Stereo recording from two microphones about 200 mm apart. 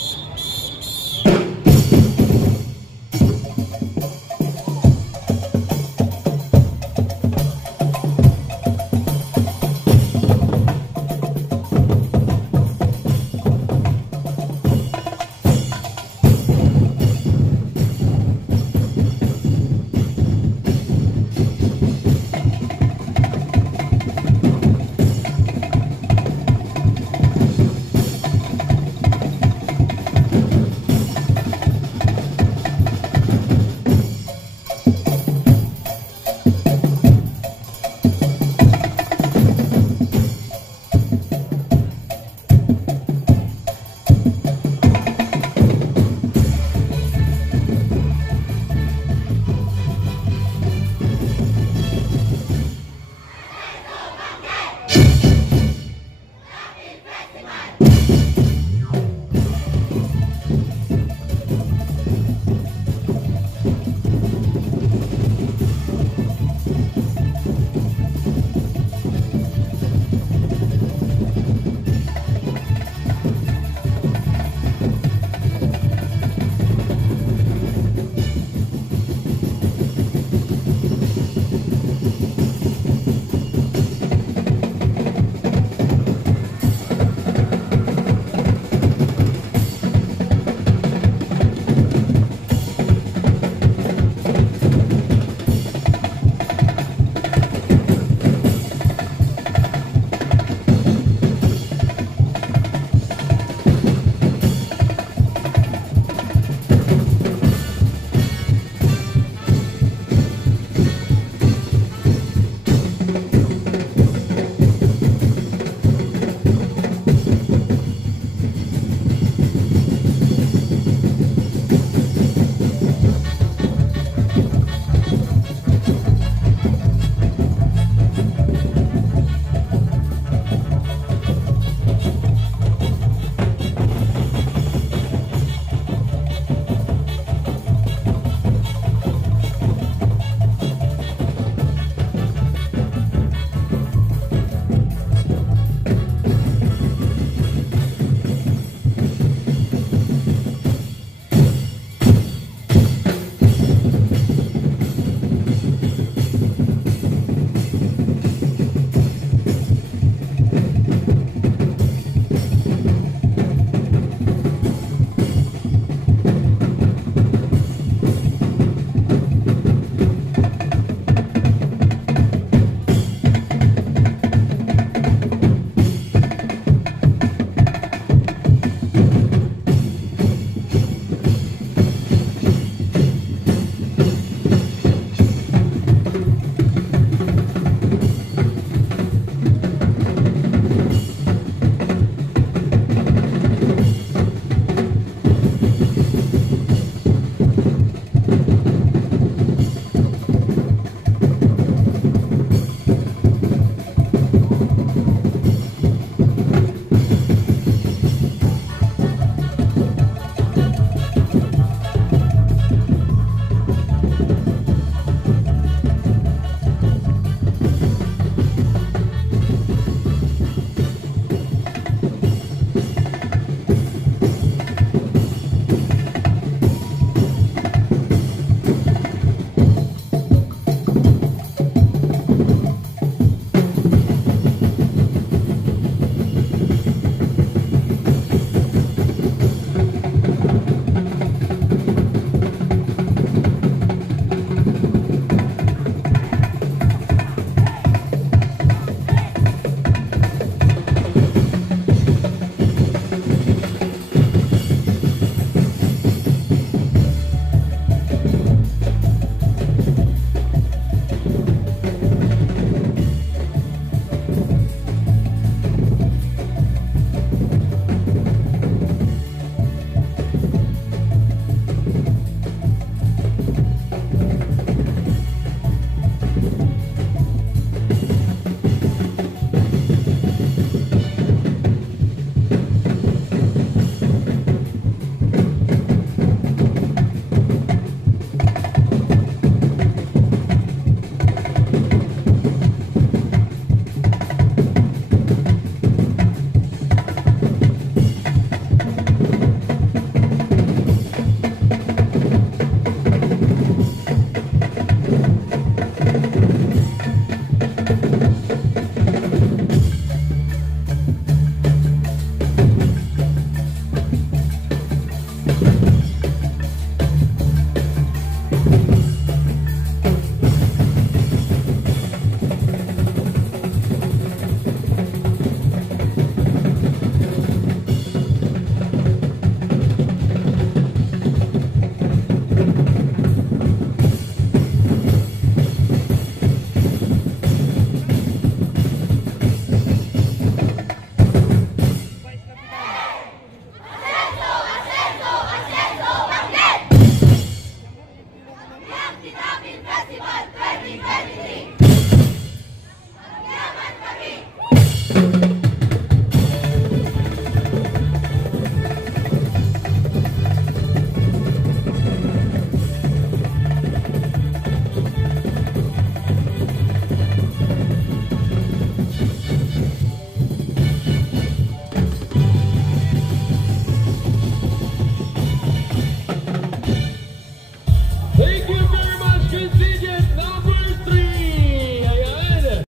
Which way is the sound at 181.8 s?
55° right (ahead or behind).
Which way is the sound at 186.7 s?
55° right (ahead or behind).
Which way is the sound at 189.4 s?
55° right (ahead or behind).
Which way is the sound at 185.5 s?
55° right (ahead or behind).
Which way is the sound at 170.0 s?
50° right (ahead or behind).